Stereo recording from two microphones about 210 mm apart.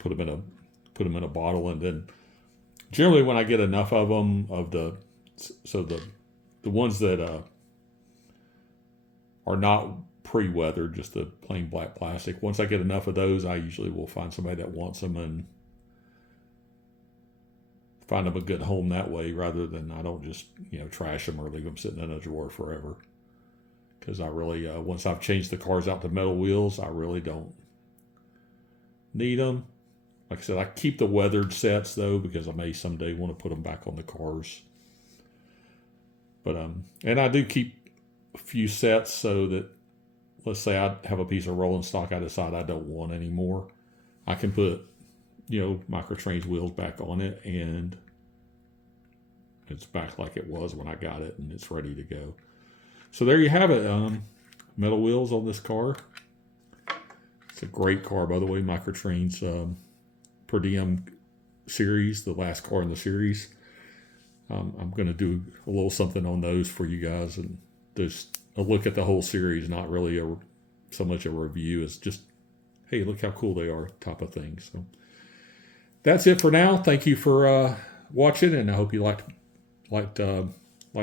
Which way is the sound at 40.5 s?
35° left (ahead or behind).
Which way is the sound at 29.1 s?
35° left (ahead or behind).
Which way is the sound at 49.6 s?
35° left (ahead or behind).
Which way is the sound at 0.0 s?
35° left (ahead or behind).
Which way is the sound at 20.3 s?
35° left (ahead or behind).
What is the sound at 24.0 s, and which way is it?
Speech, 35° left (ahead or behind).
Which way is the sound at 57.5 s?
40° left (ahead or behind).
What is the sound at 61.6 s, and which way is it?
Speech, 40° left (ahead or behind).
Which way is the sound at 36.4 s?
35° left (ahead or behind).